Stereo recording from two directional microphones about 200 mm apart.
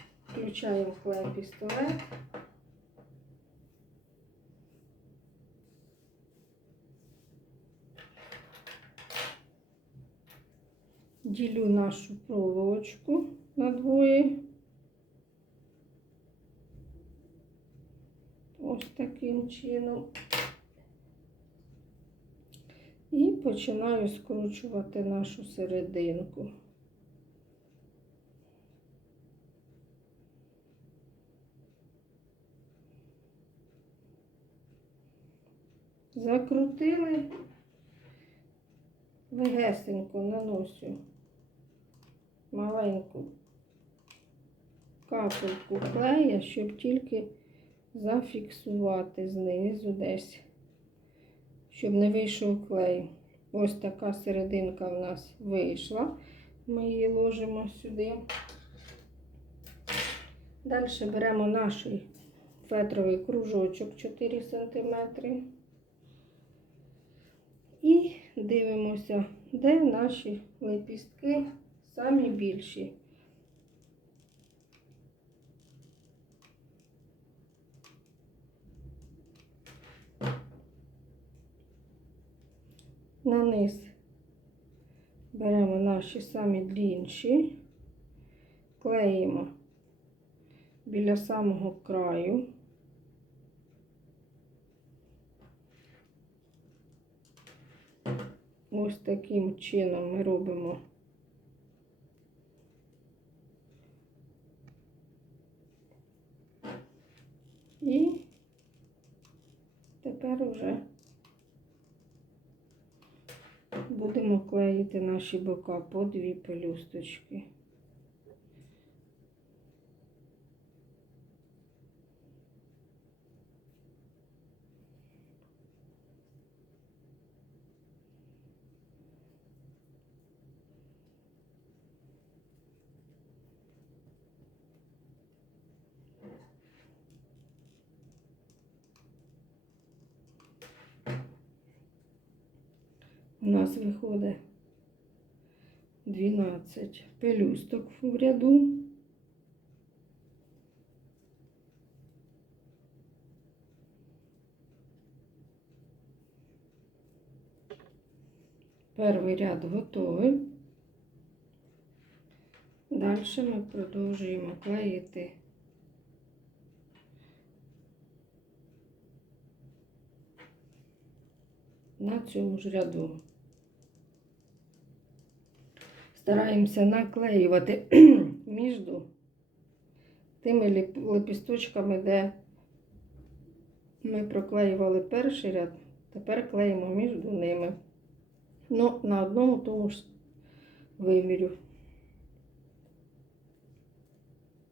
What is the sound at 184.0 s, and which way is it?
Speech, 35° right (ahead or behind).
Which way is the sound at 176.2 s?
40° right (ahead or behind).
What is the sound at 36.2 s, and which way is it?
Speech, 35° right (ahead or behind).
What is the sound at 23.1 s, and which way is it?
Speech, 30° right (ahead or behind).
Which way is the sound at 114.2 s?
45° right (ahead or behind).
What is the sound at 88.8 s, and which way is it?
Speech, 35° right (ahead or behind).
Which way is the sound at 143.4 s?
35° right (ahead or behind).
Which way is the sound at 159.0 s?
30° right (ahead or behind).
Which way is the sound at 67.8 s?
40° right (ahead or behind).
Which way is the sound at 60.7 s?
40° right (ahead or behind).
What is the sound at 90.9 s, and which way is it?
Speech, 40° right (ahead or behind).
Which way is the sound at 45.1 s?
40° right (ahead or behind).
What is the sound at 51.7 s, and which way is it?
Speech, 25° right (ahead or behind).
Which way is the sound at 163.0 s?
40° right (ahead or behind).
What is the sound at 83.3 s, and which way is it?
Speech, 35° right (ahead or behind).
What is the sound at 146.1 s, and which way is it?
Speech, 40° right (ahead or behind).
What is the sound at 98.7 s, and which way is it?
Speech, 40° right (ahead or behind).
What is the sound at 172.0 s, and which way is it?
Speech, 35° right (ahead or behind).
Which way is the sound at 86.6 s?
35° right (ahead or behind).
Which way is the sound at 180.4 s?
35° right (ahead or behind).